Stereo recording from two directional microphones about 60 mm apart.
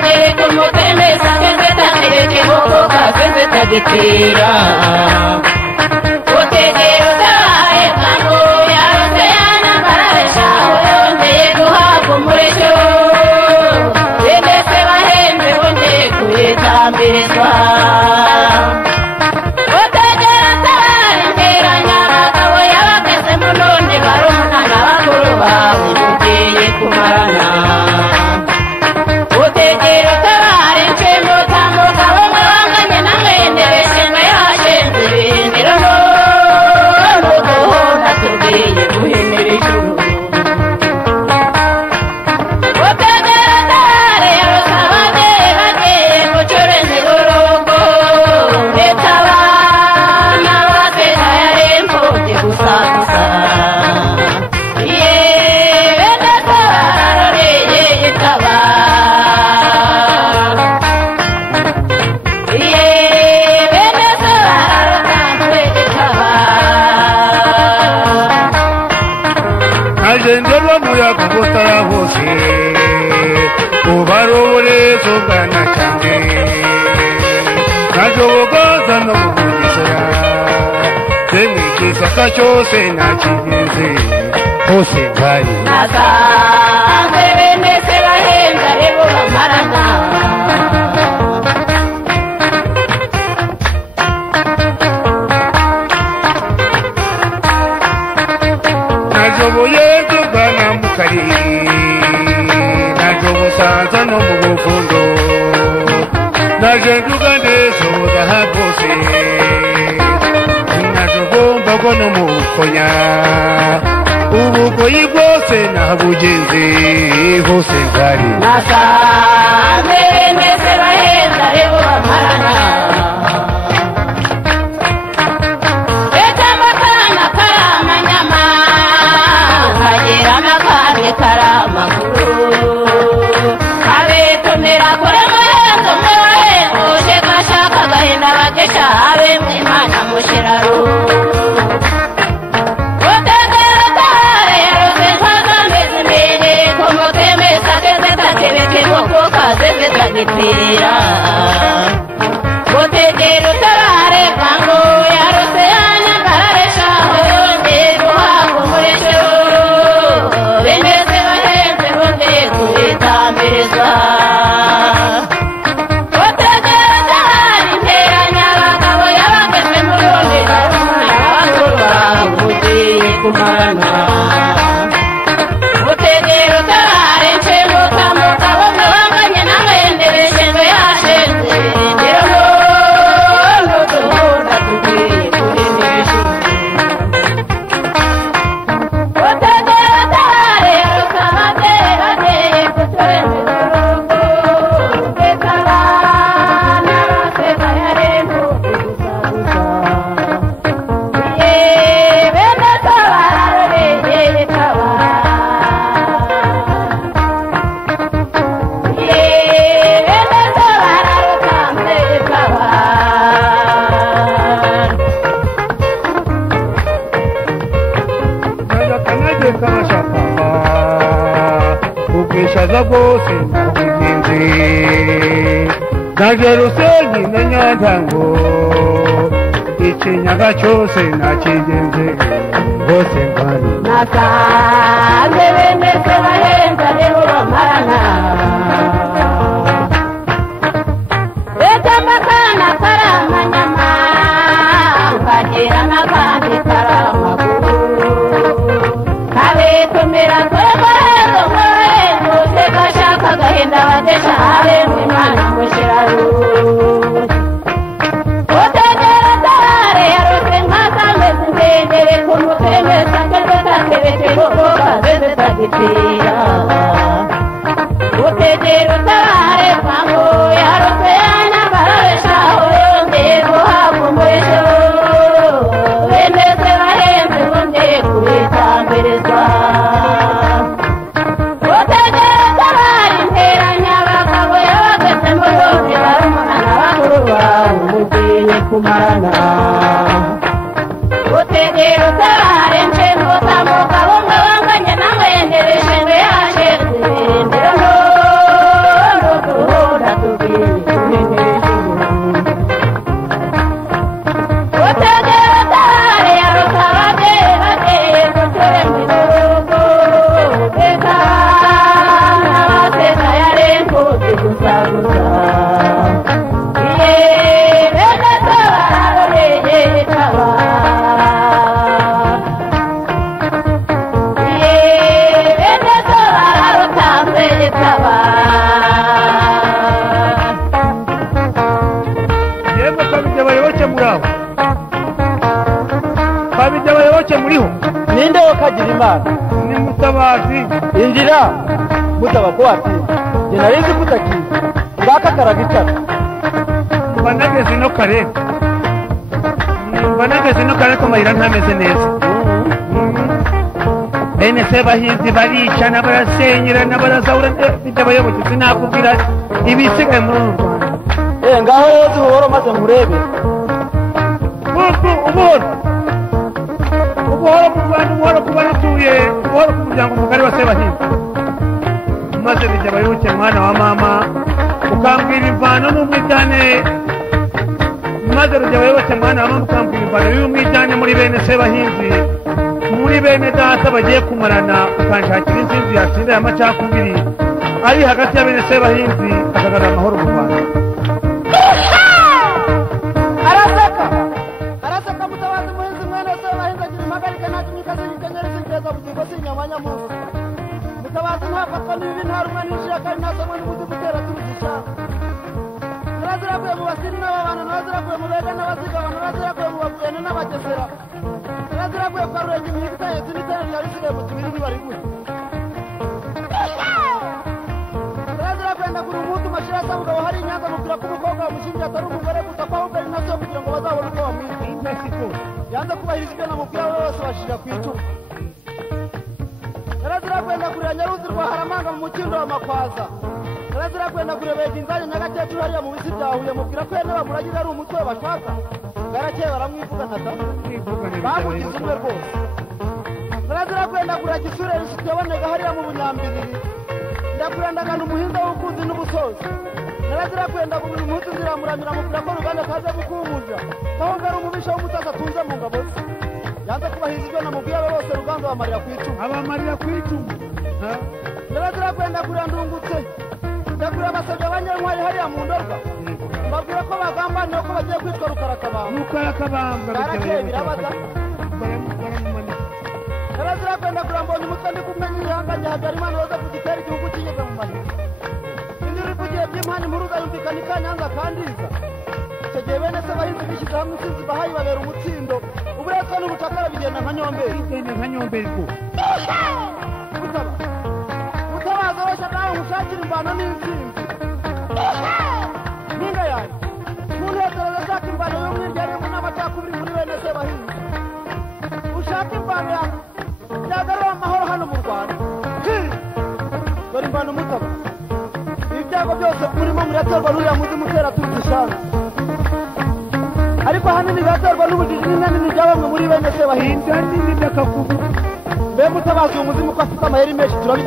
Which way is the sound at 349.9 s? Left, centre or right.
Right.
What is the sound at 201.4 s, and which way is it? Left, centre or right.
Music, right.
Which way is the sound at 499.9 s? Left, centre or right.
Right.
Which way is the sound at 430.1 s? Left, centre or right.
Right.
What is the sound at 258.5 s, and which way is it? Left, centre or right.
Music, right.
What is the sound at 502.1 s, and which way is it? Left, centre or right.
Music, right.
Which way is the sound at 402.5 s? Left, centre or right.
Right.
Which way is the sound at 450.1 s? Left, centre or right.
Right.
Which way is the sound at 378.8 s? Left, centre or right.
Right.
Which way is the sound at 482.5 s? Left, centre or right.
Right.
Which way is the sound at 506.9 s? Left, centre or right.
Right.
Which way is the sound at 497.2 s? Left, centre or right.
Right.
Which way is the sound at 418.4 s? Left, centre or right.
Right.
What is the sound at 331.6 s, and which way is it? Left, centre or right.
Music, right.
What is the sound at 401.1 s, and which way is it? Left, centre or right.
Music, right.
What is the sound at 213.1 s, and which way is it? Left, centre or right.
Music, right.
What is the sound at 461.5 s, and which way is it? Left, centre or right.
Music, right.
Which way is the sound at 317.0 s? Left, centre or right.
Right.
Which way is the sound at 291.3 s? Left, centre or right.
Right.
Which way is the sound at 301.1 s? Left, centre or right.
Right.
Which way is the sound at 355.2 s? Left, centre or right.
Right.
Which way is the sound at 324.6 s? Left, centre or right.
Right.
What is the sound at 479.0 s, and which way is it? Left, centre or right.
Music, right.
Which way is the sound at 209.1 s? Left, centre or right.
Right.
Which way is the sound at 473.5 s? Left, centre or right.
Right.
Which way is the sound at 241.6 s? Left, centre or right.
Right.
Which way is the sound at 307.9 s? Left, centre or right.
Right.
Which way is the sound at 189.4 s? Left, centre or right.
Right.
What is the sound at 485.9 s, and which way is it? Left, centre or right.
Speech, right.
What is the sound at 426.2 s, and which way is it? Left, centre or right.
Music, right.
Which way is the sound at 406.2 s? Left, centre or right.
Right.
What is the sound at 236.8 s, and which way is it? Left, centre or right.
Music, right.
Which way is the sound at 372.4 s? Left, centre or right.
Right.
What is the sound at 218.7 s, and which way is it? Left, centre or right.
Music, right.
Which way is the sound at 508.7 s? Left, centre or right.
Right.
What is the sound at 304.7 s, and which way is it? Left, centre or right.
Music, right.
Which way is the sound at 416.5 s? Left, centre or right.
Right.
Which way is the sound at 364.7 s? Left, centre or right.
Right.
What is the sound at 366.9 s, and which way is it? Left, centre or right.
Music, right.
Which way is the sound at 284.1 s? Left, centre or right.
Right.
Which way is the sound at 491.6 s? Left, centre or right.
Right.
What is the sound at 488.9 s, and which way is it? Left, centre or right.
Music, right.